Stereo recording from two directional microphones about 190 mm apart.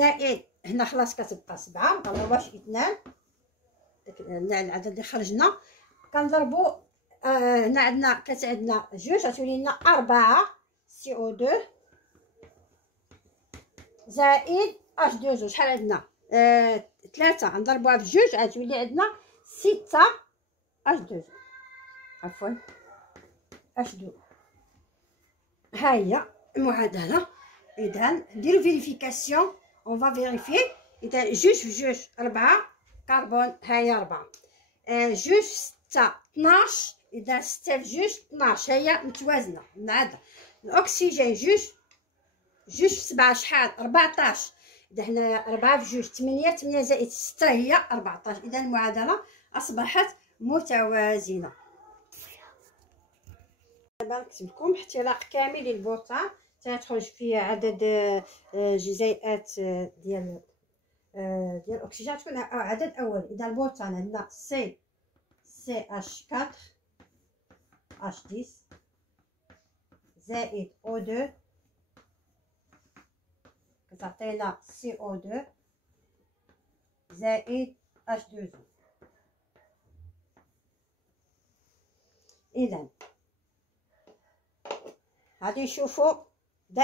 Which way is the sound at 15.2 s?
35° left (ahead or behind).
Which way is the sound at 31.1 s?
55° left (ahead or behind).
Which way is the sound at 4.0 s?
55° left (ahead or behind).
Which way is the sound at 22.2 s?
30° left (ahead or behind).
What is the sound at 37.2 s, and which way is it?
A woman's voice, 55° left (ahead or behind).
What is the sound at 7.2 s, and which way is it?
A woman's voice, 45° left (ahead or behind).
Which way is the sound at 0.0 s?
60° left (ahead or behind).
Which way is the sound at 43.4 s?
50° left (ahead or behind).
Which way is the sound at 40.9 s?
55° left (ahead or behind).